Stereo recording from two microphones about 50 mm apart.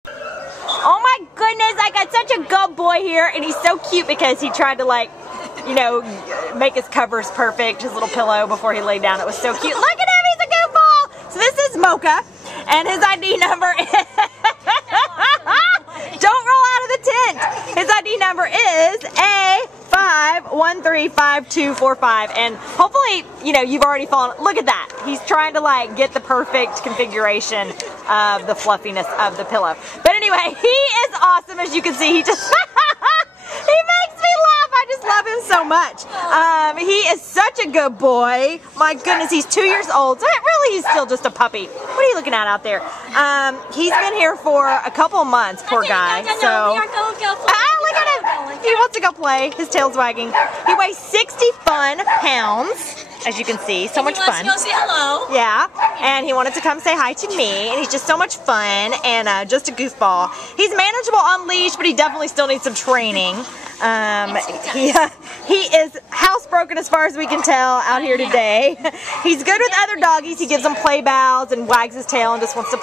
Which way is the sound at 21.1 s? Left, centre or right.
Centre.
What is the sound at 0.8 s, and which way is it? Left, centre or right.
A woman's voice, centre.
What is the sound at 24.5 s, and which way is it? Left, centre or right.
Speech, left.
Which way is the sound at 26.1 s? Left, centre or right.
Centre.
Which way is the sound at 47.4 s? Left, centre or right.
Centre.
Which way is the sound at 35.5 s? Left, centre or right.
Centre.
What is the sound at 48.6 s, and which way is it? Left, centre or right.
A woman's voice, centre.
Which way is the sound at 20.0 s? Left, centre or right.
Left.